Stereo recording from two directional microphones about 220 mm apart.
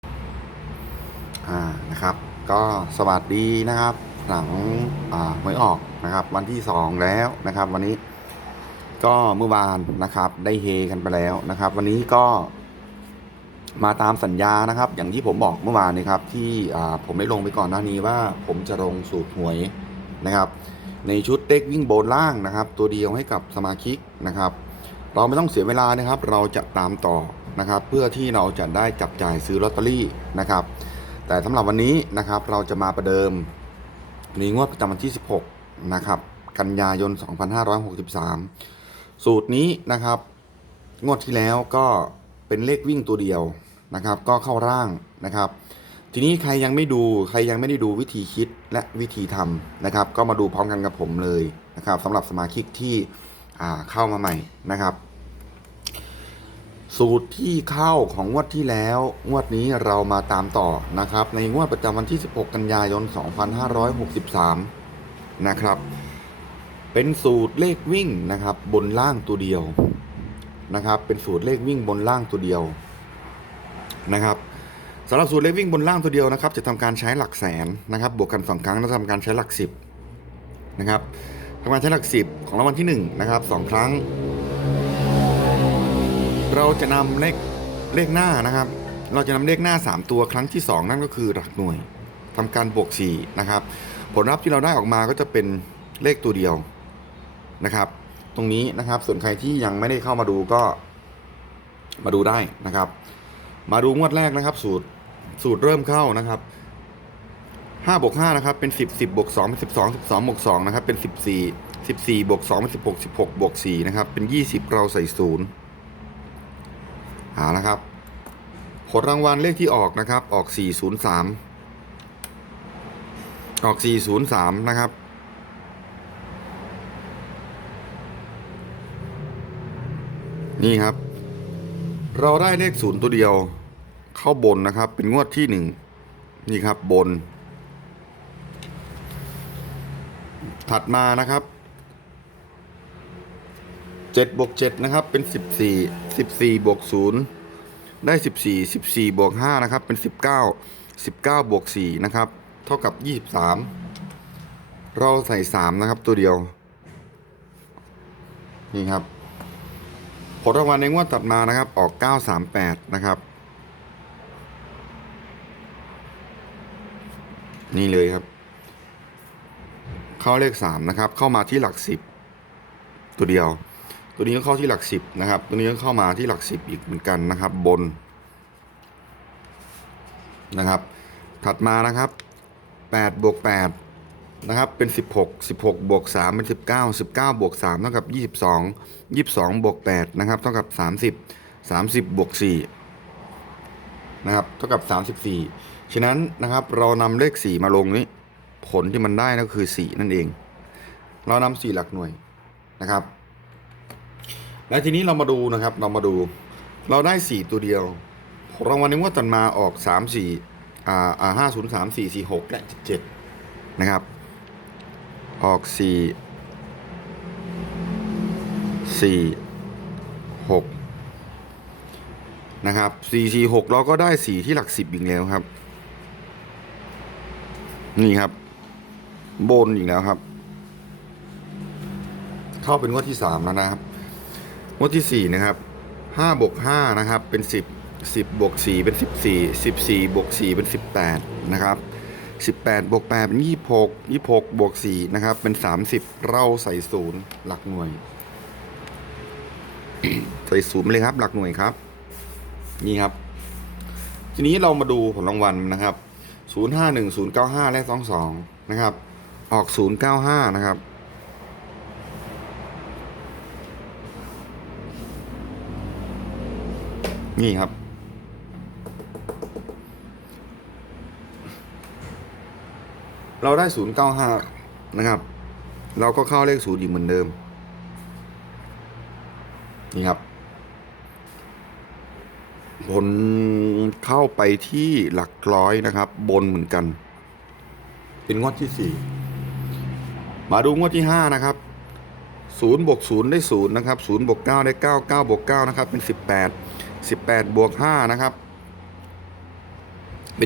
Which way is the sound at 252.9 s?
30° right (ahead or behind).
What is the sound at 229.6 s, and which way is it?
A man's voice, 50° right (ahead or behind).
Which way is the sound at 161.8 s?
50° right (ahead or behind).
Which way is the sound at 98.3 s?
25° right (ahead or behind).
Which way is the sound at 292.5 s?
50° right (ahead or behind).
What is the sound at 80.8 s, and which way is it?
A man's voice, 40° right (ahead or behind).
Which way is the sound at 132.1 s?
30° right (ahead or behind).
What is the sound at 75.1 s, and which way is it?
A man's voice, 40° right (ahead or behind).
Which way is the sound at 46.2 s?
20° right (ahead or behind).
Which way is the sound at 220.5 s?
45° right (ahead or behind).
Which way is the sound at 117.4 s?
40° right (ahead or behind).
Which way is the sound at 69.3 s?
25° right (ahead or behind).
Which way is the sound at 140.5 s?
30° right (ahead or behind).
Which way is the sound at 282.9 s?
45° right (ahead or behind).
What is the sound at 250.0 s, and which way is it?
Speech, 50° right (ahead or behind).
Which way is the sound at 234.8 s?
50° right (ahead or behind).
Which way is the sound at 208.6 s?
35° right (ahead or behind).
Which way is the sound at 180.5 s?
30° right (ahead or behind).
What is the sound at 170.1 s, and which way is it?
Speech, 35° right (ahead or behind).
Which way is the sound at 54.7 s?
15° right (ahead or behind).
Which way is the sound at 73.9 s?
35° right (ahead or behind).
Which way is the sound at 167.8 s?
40° right (ahead or behind).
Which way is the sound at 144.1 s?
20° right (ahead or behind).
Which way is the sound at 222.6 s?
35° right (ahead or behind).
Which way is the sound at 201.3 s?
30° right (ahead or behind).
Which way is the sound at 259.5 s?
50° right (ahead or behind).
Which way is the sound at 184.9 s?
50° right (ahead or behind).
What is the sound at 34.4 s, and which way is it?
Speech, 25° right (ahead or behind).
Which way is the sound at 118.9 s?
30° right (ahead or behind).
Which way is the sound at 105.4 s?
40° right (ahead or behind).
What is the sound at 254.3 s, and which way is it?
Speech, 25° right (ahead or behind).